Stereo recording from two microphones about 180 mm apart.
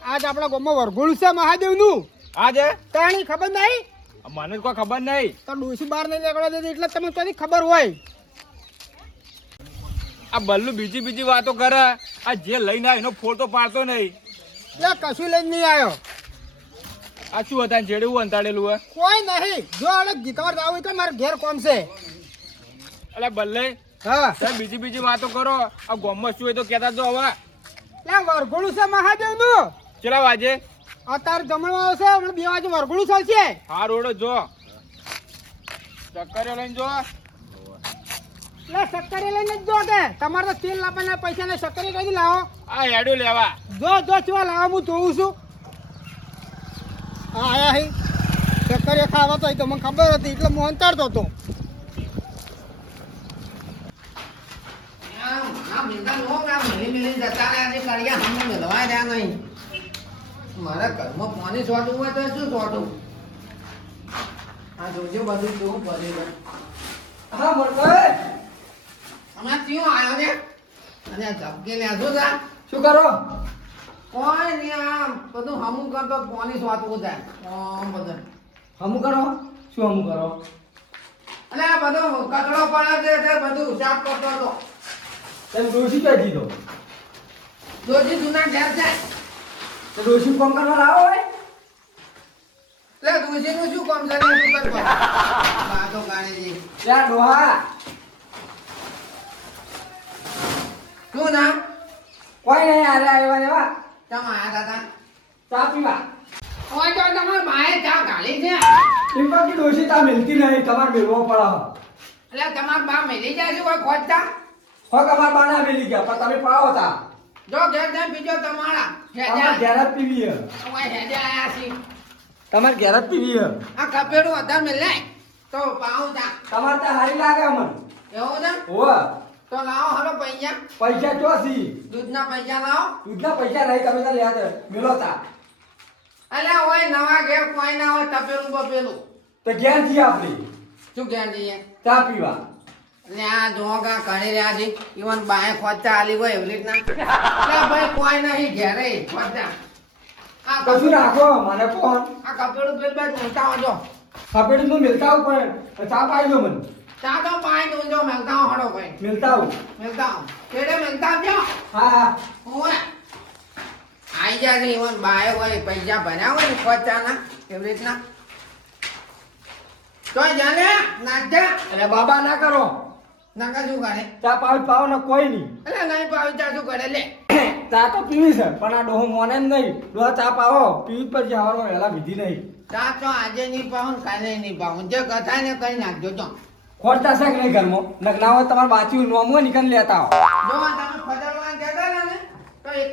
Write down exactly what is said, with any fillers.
આજ આપણા ગામમાં વરઘોડું છે મહાદેવનું. આજે તાણી ખબર નહીં? મને કોઈ ખબર નહીં. તો ડોસી બહાર નહીં નીકળવા દેતી એટલે તમને તો ખબર હોય. આ બલ્લુ બીજી બીજી વાતો કરે. આ જે લઈને આવ્યો એનો ફોટો પાડતો નહીં. કશું લઈને નહીં આવ્યો. આ શું હતા જેડું અંતાડેલું હે? કોઈ નહીં. જો આને ગીતવાર જાવ હોય તો મારે ઘેર કોમ છે. અલે બલ્લે હા તમે બીજી બીજી વાતો કરો. આ ગામમાં શું હોય તો કહેતા તો હવે. લે વરઘોડું છે મહાદેવનું. કેટલા વાગે? અત્યારે જમણવા આવશે. હમણાં બે વાગે વરઘોડું ચાલશે. હા રોડો જો ચક્કરે લઈને જો. લે ચક્કરે લઈને જ જો કે તમારે તો તેલ લાવવાના પૈસા ને ચક્કરે કઈ લાવો. આ હેડું લેવા જો જો ચવા લાવો હું જોઉં છું. હા આયા હી ચક્કરે ખાવા તો તો મને ખબર હતી એટલે હું અંતાડતો હતો. મારા ઘરમાં પાણી છોટવું હોય તો શું છોટવું? આ જોજો બધું કેવું પડે. હા મોટો હમણાં ક્યું આવ્યો ને? અને આ ઝપકે ને શું તા શું કરો? કોઈ નહીં. આ બધું હમું કરતો પાણી છોટવું થાય. આમ બધું હમું કરો. શું હમું કરો? અને આ બધો કચરો પડે છે બધું સાફ કરતો હતો. તમે ડોશી ક્યાં દીધો? ડોશી જૂના ઘેર છે. તો ડોશી કોમ કરવા લાવો હોય? લે ડોશી નું શું કામ છે? શું કરવા વાતો ગાણીજી? લે ડોહા શું ના? કોઈ નહીં. આરે આવ્યા રેવા. તમે આયા દાદા ચા પીવા? કોઈ તો તમારે બાએ ચા ગાલી છે. એમ કે ડોશી ચા મિલતી નહીં. તમારે મેળવો પડે. એટલે તમારે બા મેલી જાય છે કોઈ ખોજતા? હો કમાર બાના મેલી ગયા પણ તમે પાવો તા. જો ઘેર જાય બીજો તમારા તમાર ઘેર જ પીવી હે. ઓય હેડે આયા છી. તમાર ઘેર જ પીવી હે. આ કપેડું અધા મે લે તો પાઉ તા. તમાર તો હારી લાગે અમન. એવું ને? હો તો લાવો હાલો પૈસા. પૈસા તો સી દૂધના પૈસા લાવો. દૂધના પૈસા નહીં તમે તો લ્યા દે મેલો તા. અલ્યા ઓય નવા ઘેર કોઈ ના હોય તપેલું બપેલું તો ઘેર જી આપડી. શું ઘેર જઈએ? ચા પીવા. ને આ જોગા કરી રહ્યા છે ઈવન બાય ખોચા આલી હોય એવી રીતના. ભાઈ કોઈ નહીં ઘેરે ખોચા. આ કશું રાખો મને કોણ? આ કપેડું પેલ બાદ મળતા હોજો. કપેડું નું મિલતા હું પણ ચા પાઈ દો મને. ચા તો પાઈ દો જો મિલતા હું હડો ભાઈ. મિલતા હું મિલતા હું કેડે મિલતા જો. હા હા ઓય આઈ જા છે ઈવન બાય હોય પૈસા ભર્યા હોય ખોચા ના એવી રીતના. તો જાને નાચે. અરે બાબા ના કરો. નાકા શું કરે? ચા પાવ પાવ ને કોઈ નહીં. એટલે નહીં પાવ ચા શું કરે? લે ચા તો પીવી છે પણ આ ડોહો મોને જ નહીં. ડોહા ચા પાવો પીવી પર જવાનો વહેલા વિધિ નહીં. ચા તો આજે નહીં પાવું કાલે નહીં પાવું. જે કથા ને કઈ નાખજો તો ખોરતા છે કે નહીં ઘરમાં? નકલા હોય તમારે બાચી નોમ હોય નીકળ લેતા હો. જો તમે ફજરવાન કહેતા ને તો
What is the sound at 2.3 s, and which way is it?
Speech, 10° left (ahead or behind).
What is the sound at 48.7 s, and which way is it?
Speech, 10° left (ahead or behind).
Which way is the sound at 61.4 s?
5° left (ahead or behind).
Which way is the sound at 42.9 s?
5° left (ahead or behind).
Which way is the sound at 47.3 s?
10° left (ahead or behind).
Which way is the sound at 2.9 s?
Centre (ahead or behind).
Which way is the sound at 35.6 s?
5° left (ahead or behind).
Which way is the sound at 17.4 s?
10° left (ahead or behind).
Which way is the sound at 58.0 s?
Centre (ahead or behind).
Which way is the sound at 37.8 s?
10° left (ahead or behind).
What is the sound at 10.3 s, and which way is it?
Speech, 5° left (ahead or behind).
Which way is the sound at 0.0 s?
Centre (ahead or behind).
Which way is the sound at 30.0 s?
10° left (ahead or behind).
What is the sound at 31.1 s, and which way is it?
A man's voice, centre (ahead or behind).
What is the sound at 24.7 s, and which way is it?
A man's voice, 10° left (ahead or behind).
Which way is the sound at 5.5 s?
5° right (ahead or behind).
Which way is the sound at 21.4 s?
10° left (ahead or behind).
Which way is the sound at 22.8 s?
5° left (ahead or behind).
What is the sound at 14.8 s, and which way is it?
Speech, centre (ahead or behind).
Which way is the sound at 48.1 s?
50° left (ahead or behind).